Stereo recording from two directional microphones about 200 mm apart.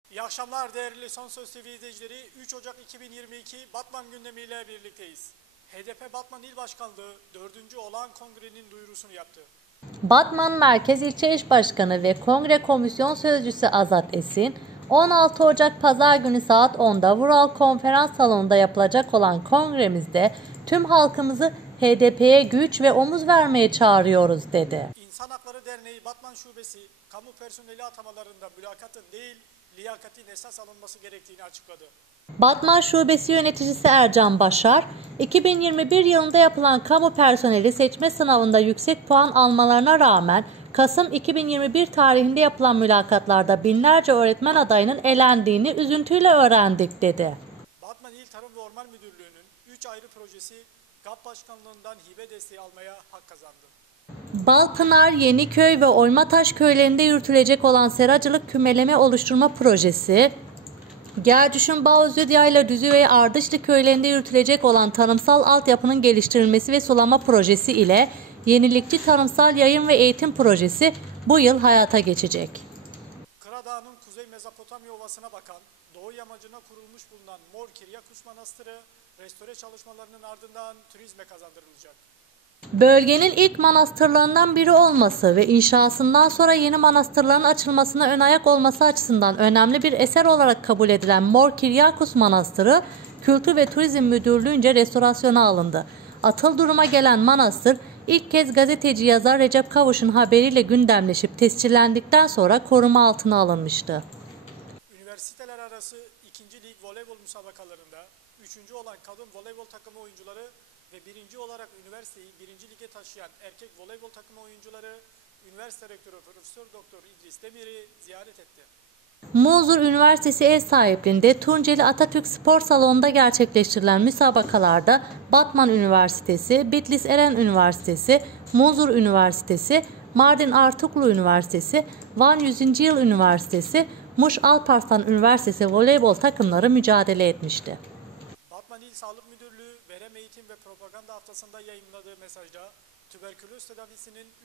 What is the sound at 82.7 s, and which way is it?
Speech, 45° right (ahead or behind).